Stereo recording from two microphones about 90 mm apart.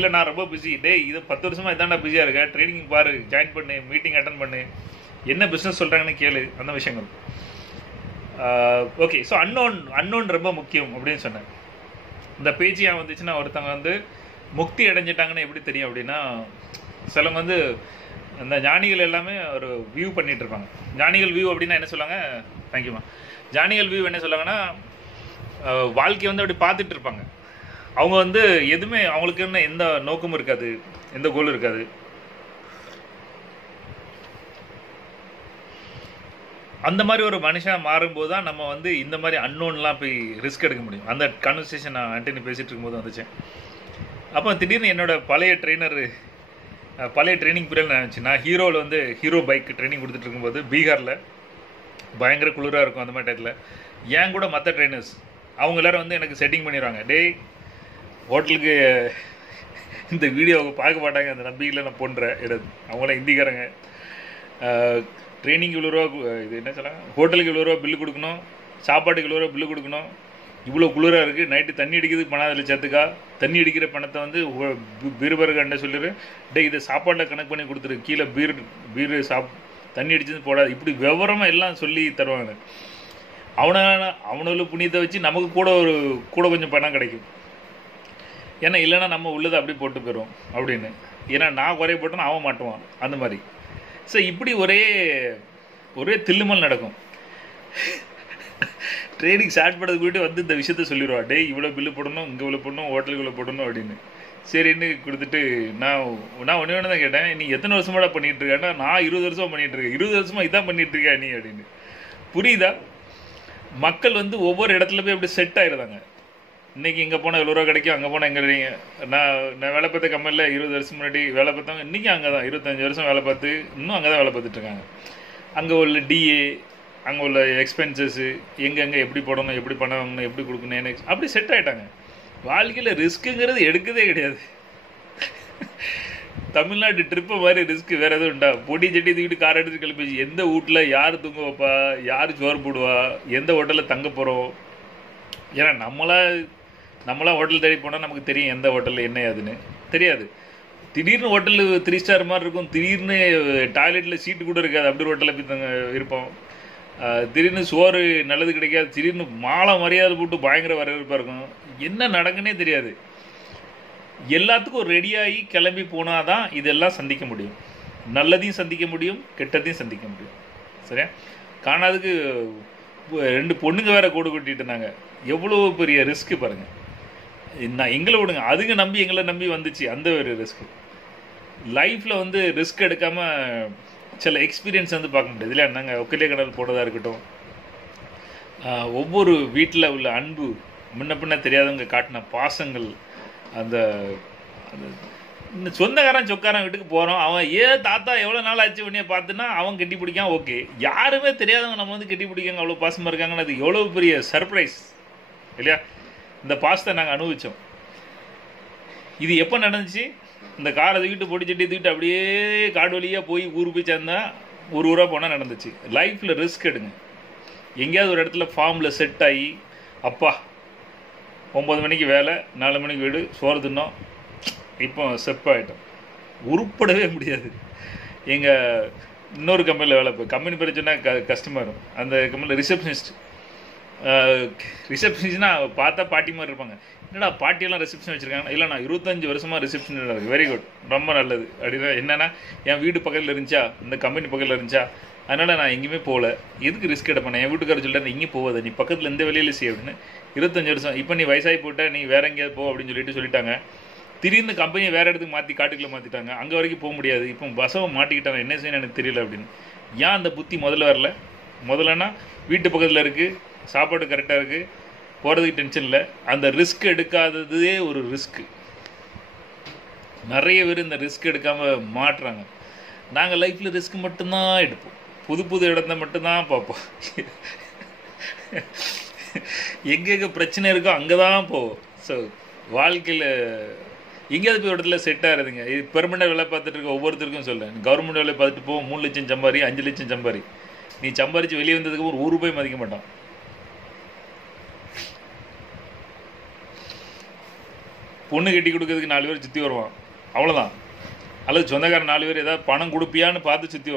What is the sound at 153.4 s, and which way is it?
A man's voice, centre (ahead or behind).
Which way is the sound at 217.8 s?
5° left (ahead or behind).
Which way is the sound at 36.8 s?
Centre (ahead or behind).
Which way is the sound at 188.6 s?
Centre (ahead or behind).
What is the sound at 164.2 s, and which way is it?
A man's voice, 5° left (ahead or behind).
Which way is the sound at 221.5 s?
5° left (ahead or behind).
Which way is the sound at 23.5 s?
5° right (ahead or behind).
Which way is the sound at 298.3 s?
Centre (ahead or behind).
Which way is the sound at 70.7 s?
5° left (ahead or behind).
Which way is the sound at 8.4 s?
15° right (ahead or behind).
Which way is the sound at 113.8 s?
Centre (ahead or behind).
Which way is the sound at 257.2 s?
Centre (ahead or behind).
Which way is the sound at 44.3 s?
Centre (ahead or behind).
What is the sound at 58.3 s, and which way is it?
A man's voice, centre (ahead or behind).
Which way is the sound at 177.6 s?
Centre (ahead or behind).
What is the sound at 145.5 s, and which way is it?
A man's voice, centre (ahead or behind).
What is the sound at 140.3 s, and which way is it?
A man's voice, centre (ahead or behind).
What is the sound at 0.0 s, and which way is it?
A man's voice, 15° right (ahead or behind).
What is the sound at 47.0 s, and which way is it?
A man's voice, 10° left (ahead or behind).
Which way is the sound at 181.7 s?
Centre (ahead or behind).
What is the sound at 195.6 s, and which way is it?
A man's voice, centre (ahead or behind).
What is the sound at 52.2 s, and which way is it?
A man's voice, centre (ahead or behind).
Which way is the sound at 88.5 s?
Centre (ahead or behind).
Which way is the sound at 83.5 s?
Centre (ahead or behind).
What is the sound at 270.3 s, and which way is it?
A man's voice, centre (ahead or behind).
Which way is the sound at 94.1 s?
5° left (ahead or behind).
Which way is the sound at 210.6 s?
Centre (ahead or behind).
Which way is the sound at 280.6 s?
Centre (ahead or behind).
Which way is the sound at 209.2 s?
Centre (ahead or behind).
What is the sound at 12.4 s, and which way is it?
A man's voice, 10° right (ahead or behind).